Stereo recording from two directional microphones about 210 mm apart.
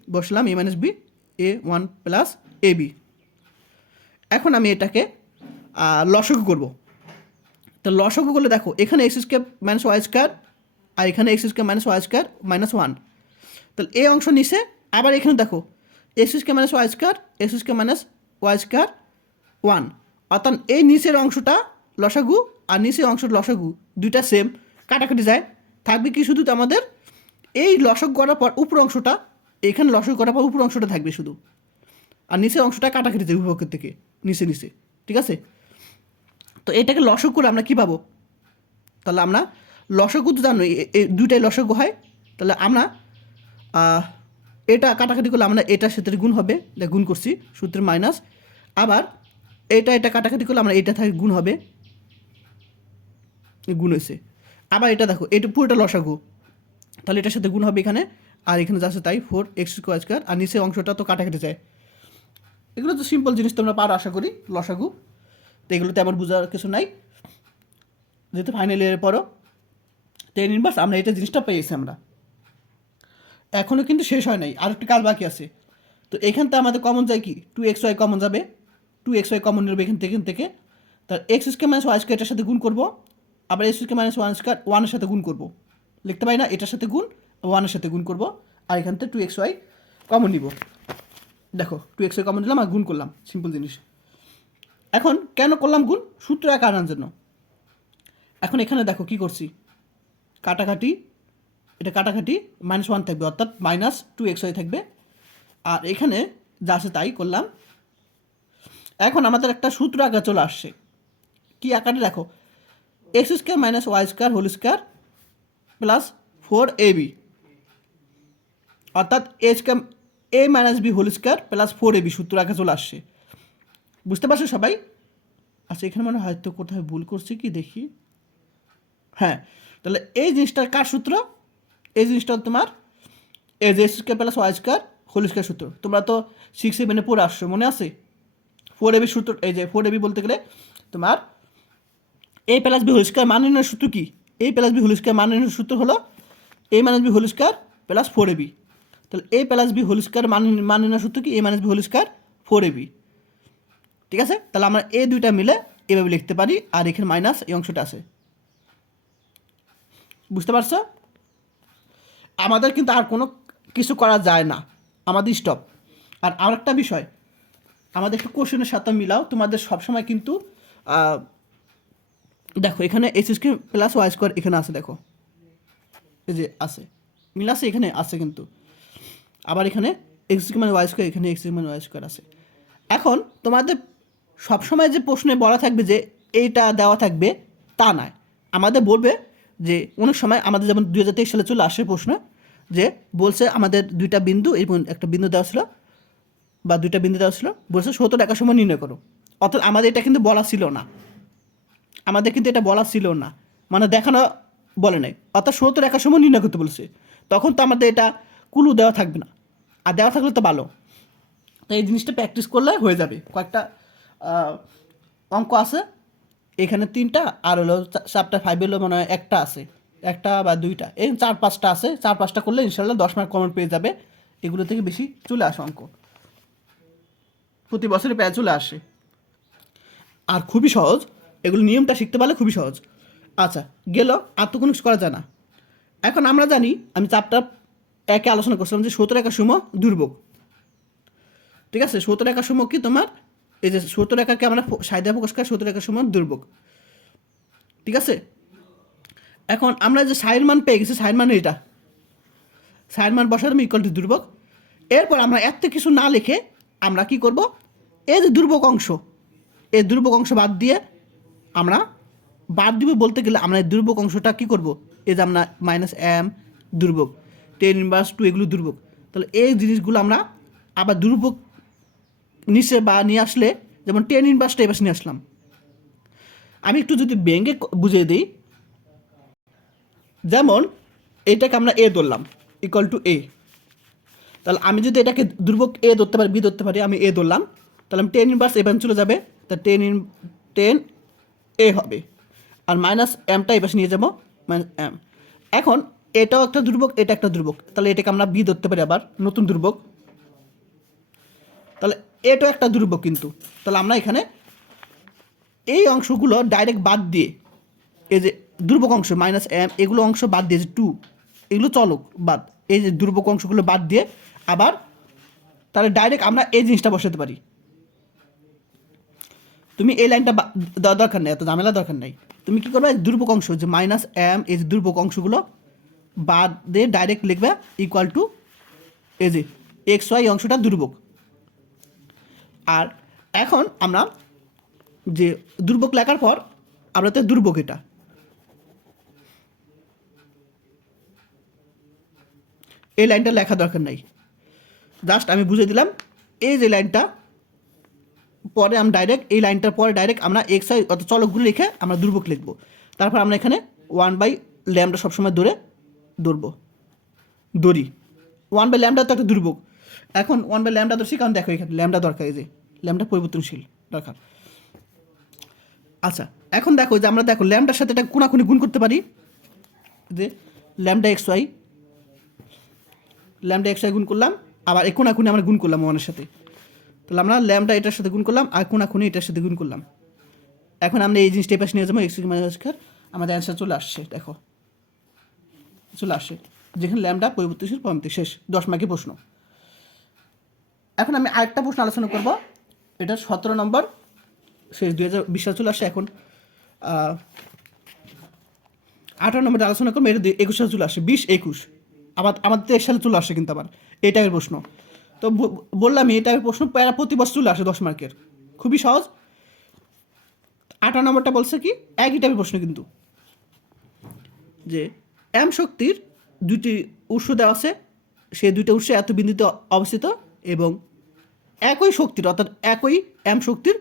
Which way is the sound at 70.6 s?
35° left (ahead or behind).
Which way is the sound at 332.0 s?
30° left (ahead or behind).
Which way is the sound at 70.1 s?
35° left (ahead or behind).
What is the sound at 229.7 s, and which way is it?
A man's voice, 30° left (ahead or behind).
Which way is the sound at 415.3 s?
40° left (ahead or behind).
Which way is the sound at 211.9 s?
25° left (ahead or behind).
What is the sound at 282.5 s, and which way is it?
Speech, 30° left (ahead or behind).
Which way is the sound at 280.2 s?
35° left (ahead or behind).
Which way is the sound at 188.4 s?
35° left (ahead or behind).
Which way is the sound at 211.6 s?
25° left (ahead or behind).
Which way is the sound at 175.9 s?
15° left (ahead or behind).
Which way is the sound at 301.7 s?
35° left (ahead or behind).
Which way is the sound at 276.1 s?
40° left (ahead or behind).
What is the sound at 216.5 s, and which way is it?
Speech, 35° left (ahead or behind).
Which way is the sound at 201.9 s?
35° left (ahead or behind).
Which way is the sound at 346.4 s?
35° left (ahead or behind).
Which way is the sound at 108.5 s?
30° left (ahead or behind).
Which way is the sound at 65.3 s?
35° left (ahead or behind).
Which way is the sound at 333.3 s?
40° left (ahead or behind).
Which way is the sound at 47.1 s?
45° left (ahead or behind).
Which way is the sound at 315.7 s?
30° left (ahead or behind).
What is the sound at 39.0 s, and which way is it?
A woman's voice, 45° left (ahead or behind).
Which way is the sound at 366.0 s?
40° left (ahead or behind).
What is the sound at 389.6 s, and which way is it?
Snort, 25° left (ahead or behind).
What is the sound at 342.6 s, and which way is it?
Speech, 35° left (ahead or behind).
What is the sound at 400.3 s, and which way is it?
Speech, 30° left (ahead or behind).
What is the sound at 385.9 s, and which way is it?
Speech, 25° left (ahead or behind).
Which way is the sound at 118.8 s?
35° left (ahead or behind).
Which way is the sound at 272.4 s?
40° left (ahead or behind).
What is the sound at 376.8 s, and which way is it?
Speech, 40° left (ahead or behind).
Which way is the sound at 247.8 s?
45° left (ahead or behind).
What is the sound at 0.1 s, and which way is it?
Speech, 45° left (ahead or behind).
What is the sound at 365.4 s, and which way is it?
Clicking, 30° left (ahead or behind).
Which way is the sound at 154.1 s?
35° left (ahead or behind).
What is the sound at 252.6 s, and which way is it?
Speech, 40° left (ahead or behind).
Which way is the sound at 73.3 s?
25° left (ahead or behind).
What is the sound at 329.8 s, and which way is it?
Speech, 35° left (ahead or behind).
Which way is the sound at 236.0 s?
40° left (ahead or behind).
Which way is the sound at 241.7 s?
45° left (ahead or behind).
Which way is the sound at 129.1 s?
35° left (ahead or behind).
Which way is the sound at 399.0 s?
35° left (ahead or behind).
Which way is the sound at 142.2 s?
35° left (ahead or behind).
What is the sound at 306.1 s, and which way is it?
Speech, 40° left (ahead or behind).